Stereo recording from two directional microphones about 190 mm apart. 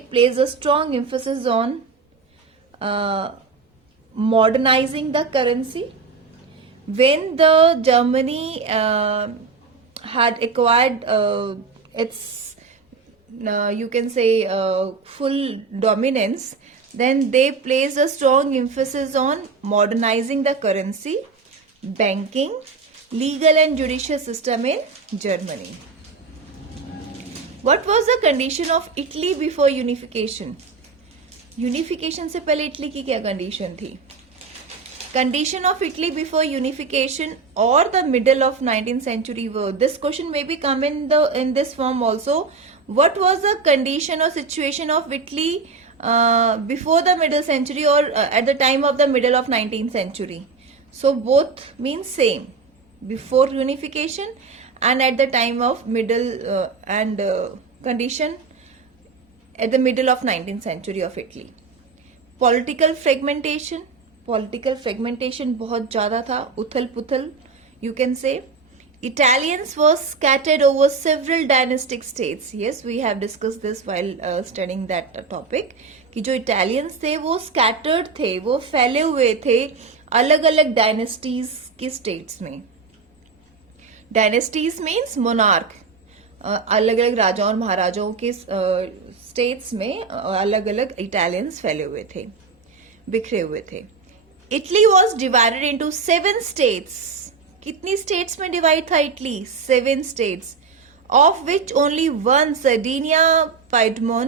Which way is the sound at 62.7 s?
35° right (ahead or behind).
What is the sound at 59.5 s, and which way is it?
A woman's voice, 35° right (ahead or behind).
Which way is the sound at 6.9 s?
30° right (ahead or behind).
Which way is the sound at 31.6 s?
35° right (ahead or behind).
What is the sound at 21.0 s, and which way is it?
A woman's voice, 35° right (ahead or behind).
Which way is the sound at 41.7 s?
35° right (ahead or behind).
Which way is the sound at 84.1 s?
35° right (ahead or behind).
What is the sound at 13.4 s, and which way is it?
Speech, 45° right (ahead or behind).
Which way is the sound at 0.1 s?
30° right (ahead or behind).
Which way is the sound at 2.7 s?
30° right (ahead or behind).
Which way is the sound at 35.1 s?
35° right (ahead or behind).